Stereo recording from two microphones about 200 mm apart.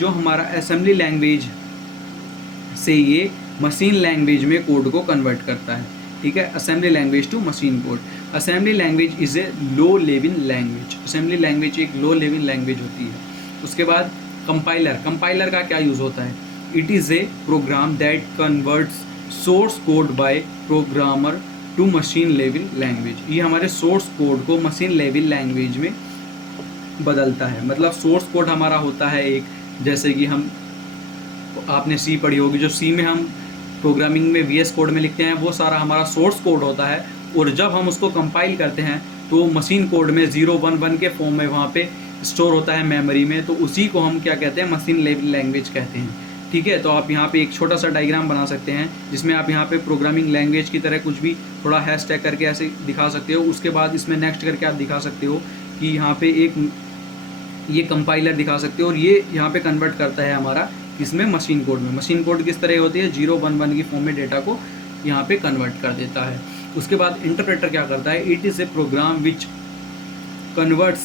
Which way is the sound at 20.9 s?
50° left (ahead or behind).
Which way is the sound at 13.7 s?
45° left (ahead or behind).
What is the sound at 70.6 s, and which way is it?
Speech, 50° left (ahead or behind).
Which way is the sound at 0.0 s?
50° left (ahead or behind).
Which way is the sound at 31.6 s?
45° left (ahead or behind).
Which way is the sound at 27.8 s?
50° left (ahead or behind).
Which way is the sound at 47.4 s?
50° left (ahead or behind).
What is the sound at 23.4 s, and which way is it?
Speech, 50° left (ahead or behind).